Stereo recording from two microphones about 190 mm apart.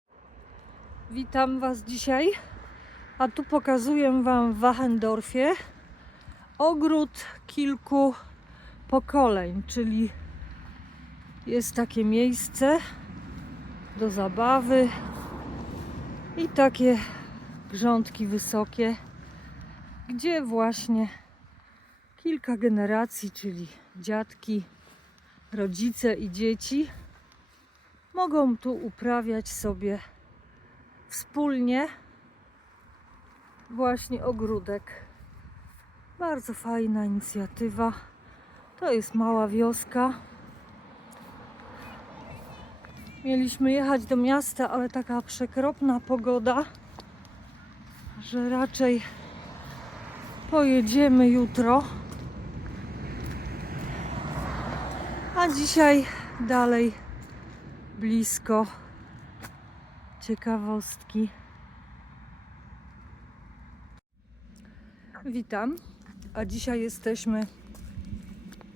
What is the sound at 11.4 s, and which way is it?
Speech, centre (ahead or behind).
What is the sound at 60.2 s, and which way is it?
Speech, 5° left (ahead or behind).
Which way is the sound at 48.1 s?
5° left (ahead or behind).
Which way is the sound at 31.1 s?
Centre (ahead or behind).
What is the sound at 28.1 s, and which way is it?
Speech, 5° left (ahead or behind).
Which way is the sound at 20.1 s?
5° left (ahead or behind).